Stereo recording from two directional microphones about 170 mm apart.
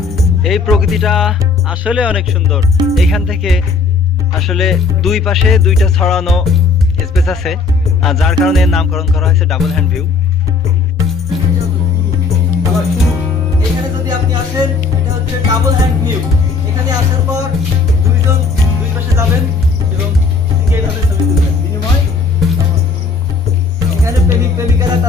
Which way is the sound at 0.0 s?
Centre (ahead or behind).